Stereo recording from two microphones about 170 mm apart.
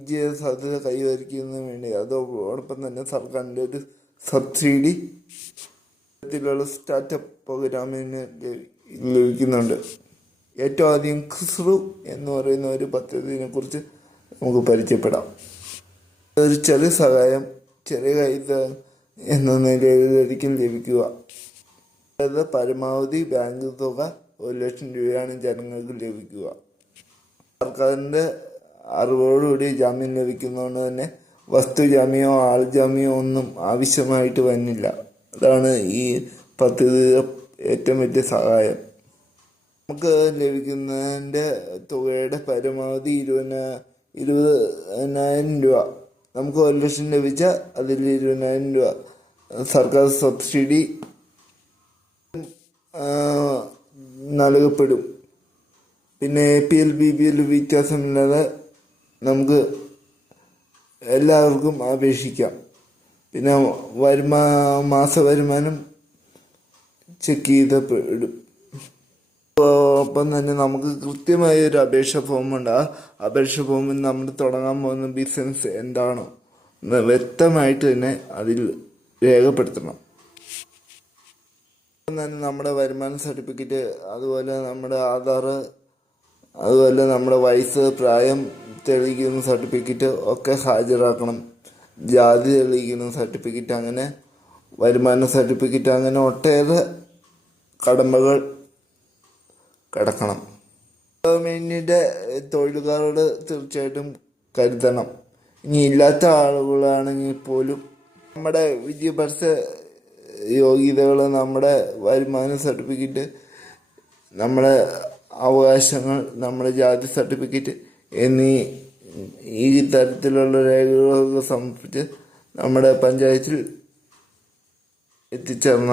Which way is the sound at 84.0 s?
15° left (ahead or behind).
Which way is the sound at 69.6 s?
15° left (ahead or behind).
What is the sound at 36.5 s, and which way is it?
Speech, 15° left (ahead or behind).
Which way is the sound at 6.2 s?
15° left (ahead or behind).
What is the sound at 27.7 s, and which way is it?
Mantra, 15° left (ahead or behind).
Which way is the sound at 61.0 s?
20° left (ahead or behind).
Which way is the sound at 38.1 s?
15° left (ahead or behind).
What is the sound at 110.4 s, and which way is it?
Speech, 20° left (ahead or behind).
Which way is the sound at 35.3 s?
15° left (ahead or behind).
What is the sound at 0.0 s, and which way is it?
Speech, 15° left (ahead or behind).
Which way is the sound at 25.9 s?
15° left (ahead or behind).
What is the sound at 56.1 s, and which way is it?
Mantra, 15° left (ahead or behind).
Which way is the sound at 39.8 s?
20° left (ahead or behind).